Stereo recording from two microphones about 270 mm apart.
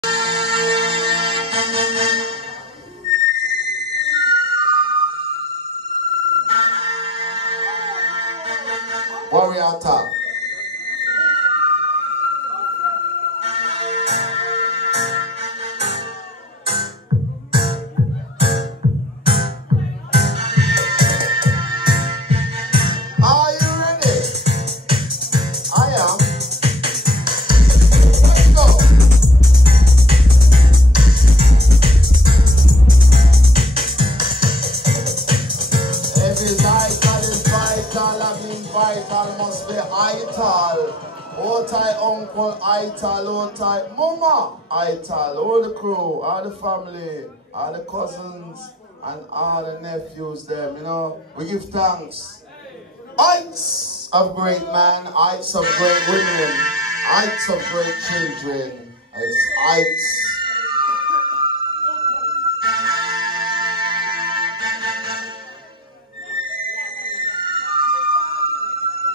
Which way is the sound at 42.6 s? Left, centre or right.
Centre.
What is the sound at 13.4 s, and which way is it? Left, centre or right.
Music, right.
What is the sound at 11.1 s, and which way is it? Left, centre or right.
Music, centre.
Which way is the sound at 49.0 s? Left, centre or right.
Right.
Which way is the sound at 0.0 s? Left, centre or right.
Right.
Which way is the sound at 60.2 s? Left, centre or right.
Centre.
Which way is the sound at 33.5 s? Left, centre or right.
Centre.